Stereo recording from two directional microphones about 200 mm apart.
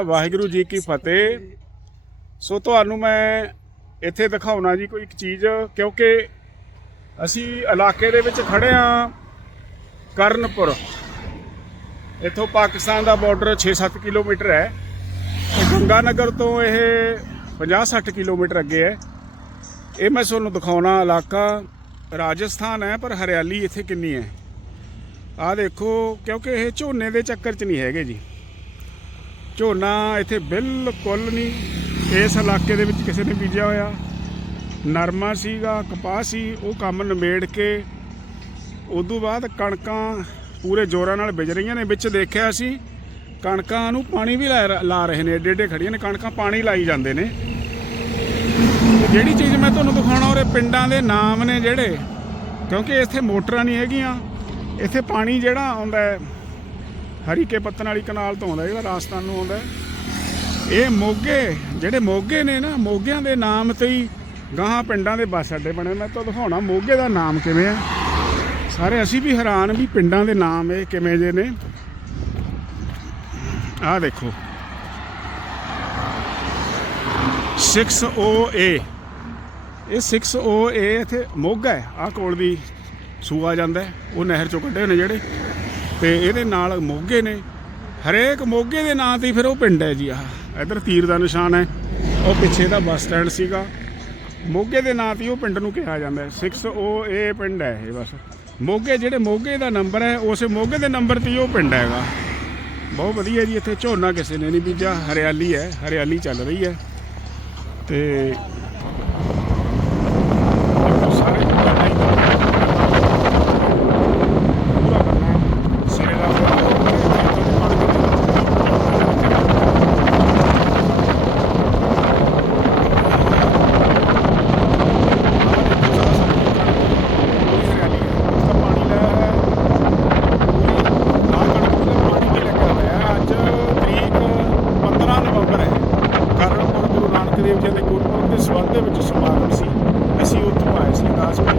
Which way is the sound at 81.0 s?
20° left (ahead or behind).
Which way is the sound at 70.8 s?
10° right (ahead or behind).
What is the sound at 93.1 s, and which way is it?
Speech, centre (ahead or behind).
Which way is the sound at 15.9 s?
10° right (ahead or behind).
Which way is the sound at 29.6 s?
5° right (ahead or behind).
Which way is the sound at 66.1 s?
20° left (ahead or behind).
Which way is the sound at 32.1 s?
10° left (ahead or behind).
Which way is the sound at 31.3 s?
55° left (ahead or behind).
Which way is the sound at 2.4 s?
5° right (ahead or behind).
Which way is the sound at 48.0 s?
60° left (ahead or behind).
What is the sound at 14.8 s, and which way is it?
Vehicle, 60° left (ahead or behind).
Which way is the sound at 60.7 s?
Centre (ahead or behind).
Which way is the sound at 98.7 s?
5° right (ahead or behind).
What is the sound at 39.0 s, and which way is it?
Speech, 5° left (ahead or behind).